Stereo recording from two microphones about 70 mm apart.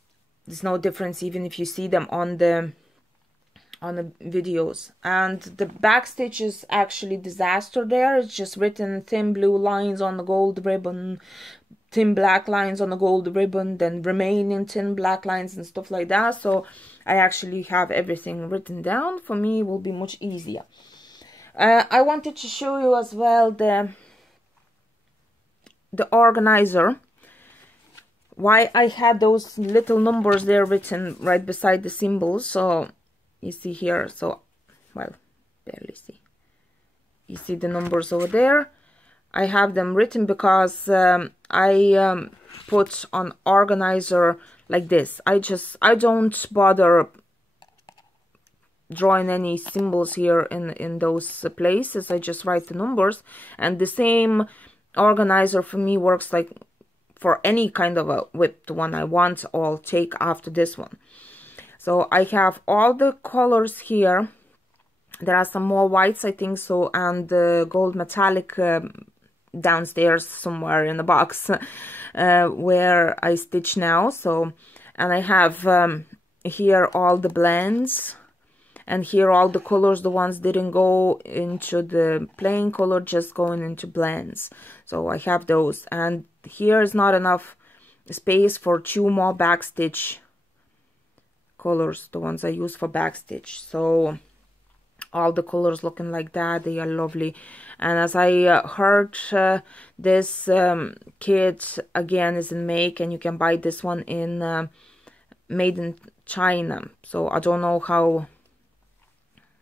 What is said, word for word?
There's no difference even if you see them on the on the videos. And the back stitch is actually disaster there. It's just written thin blue lines on the gold ribbon, thin black lines on the gold ribbon, then remaining thin black lines and stuff like that. So I actually have everything written down. For me, it will be much easier. Uh, I wanted to show you as well the the organizer. Why I had those little numbers there written right beside the symbols. So you see here, so, well, barely see. You see the numbers over there. I have them written because um, I um, put on organizer like this. I just, I don't bother drawing any symbols here in, in those places. I just write the numbers. And the same organizer for me works like for any kind of a whip. The one I want, I'll take after this one. So I have all the colors here. There are some more whites, I think so, and the gold metallic um, downstairs somewhere in the box uh, where I stitch now. So, and I have um, here all the blends, and here all the colors. The ones didn't go into the plain color, just going into blends. So I have those, and here is not enough space for two more backstitch colors, the ones I use for backstitch. So all the colors looking like that, they are lovely. And as I uh, heard, uh, this um, kit again is in make, and you can buy this one in uh, made in China. So I don't know how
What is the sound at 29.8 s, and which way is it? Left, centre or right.
Speech, left.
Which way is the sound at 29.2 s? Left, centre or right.
Left.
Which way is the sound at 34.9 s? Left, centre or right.
Left.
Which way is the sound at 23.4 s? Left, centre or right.
Left.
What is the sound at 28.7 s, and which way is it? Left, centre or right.
Speech, left.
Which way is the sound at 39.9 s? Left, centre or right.
Centre.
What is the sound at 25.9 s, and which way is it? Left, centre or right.
Speech, left.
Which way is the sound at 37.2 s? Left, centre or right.
Left.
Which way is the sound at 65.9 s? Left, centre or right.
Left.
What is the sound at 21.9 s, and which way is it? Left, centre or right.
Speech, centre.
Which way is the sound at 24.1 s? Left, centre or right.
Centre.